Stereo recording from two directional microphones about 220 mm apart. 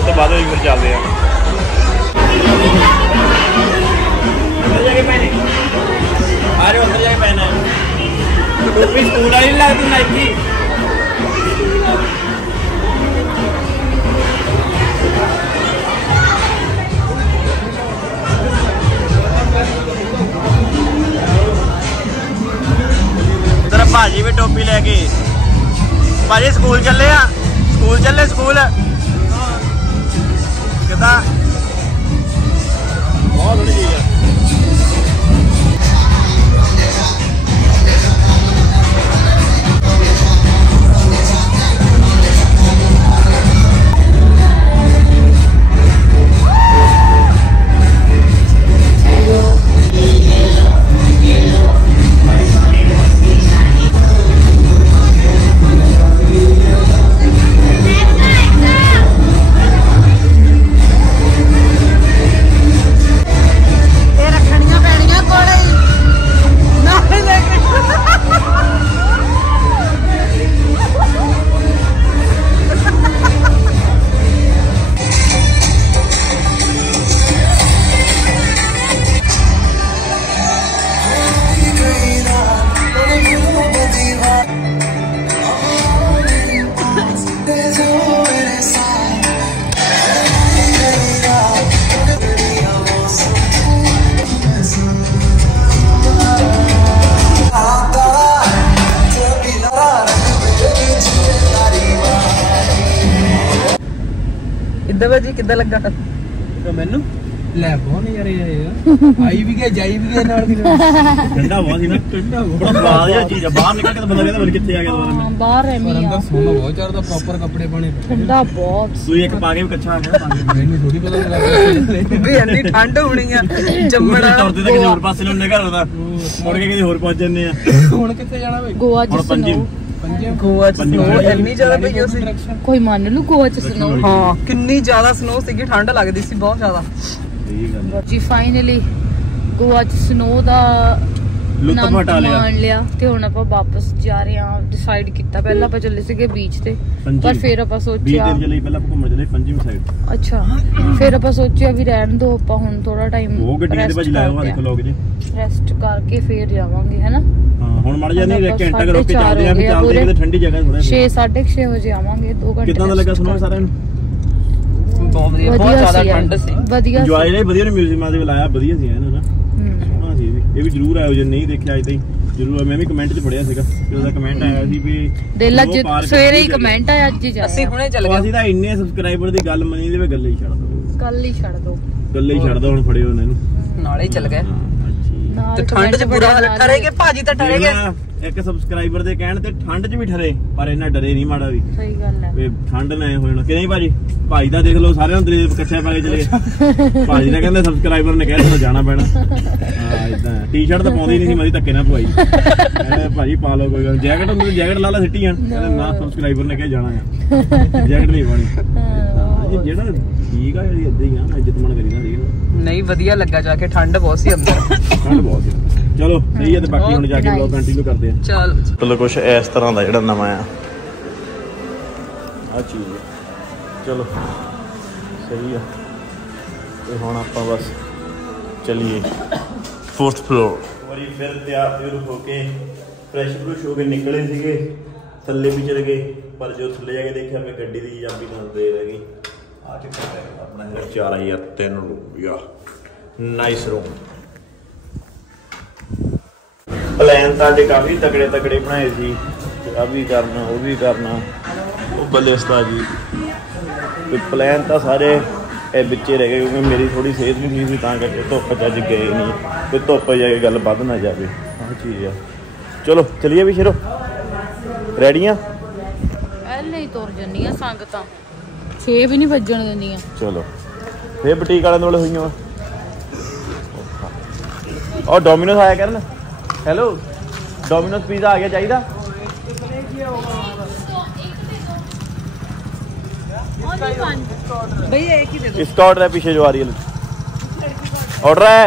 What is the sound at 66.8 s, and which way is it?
Hubbub, 10° right (ahead or behind).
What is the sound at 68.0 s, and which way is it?
Music, 10° right (ahead or behind).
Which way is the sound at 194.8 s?
5° right (ahead or behind).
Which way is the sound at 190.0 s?
Centre (ahead or behind).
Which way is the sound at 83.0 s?
55° right (ahead or behind).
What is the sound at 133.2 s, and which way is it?
Speech, 50° right (ahead or behind).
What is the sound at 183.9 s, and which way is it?
A man's voice, 5° left (ahead or behind).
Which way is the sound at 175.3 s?
50° right (ahead or behind).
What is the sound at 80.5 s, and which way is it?
Music, 55° right (ahead or behind).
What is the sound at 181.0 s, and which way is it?
Speech, 50° right (ahead or behind).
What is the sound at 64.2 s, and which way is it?
Vehicle, 10° right (ahead or behind).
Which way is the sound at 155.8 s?
45° right (ahead or behind).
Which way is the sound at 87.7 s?
50° right (ahead or behind).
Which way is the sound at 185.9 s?
Centre (ahead or behind).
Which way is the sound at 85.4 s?
50° right (ahead or behind).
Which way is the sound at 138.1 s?
50° right (ahead or behind).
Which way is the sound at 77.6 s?
55° right (ahead or behind).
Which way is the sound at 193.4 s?
Centre (ahead or behind).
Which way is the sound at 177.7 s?
5° left (ahead or behind).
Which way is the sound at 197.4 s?
Centre (ahead or behind).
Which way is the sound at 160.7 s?
50° right (ahead or behind).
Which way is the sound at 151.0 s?
50° right (ahead or behind).